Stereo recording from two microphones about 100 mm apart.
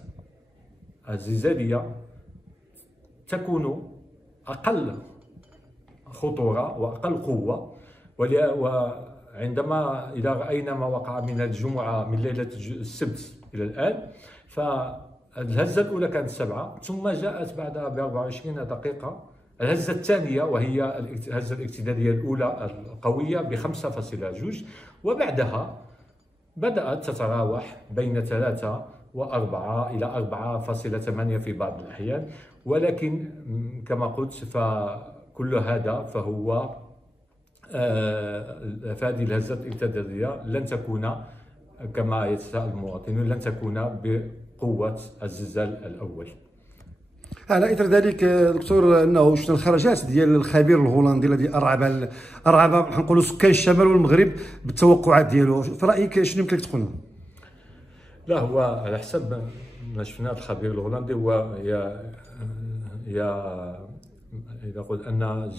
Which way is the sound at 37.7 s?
15° left (ahead or behind).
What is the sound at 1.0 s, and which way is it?
A man's voice, 20° left (ahead or behind).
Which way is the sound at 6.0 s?
15° left (ahead or behind).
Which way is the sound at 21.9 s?
10° left (ahead or behind).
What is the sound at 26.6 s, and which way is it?
A man's voice, 10° left (ahead or behind).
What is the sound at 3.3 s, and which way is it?
A man's voice, 15° left (ahead or behind).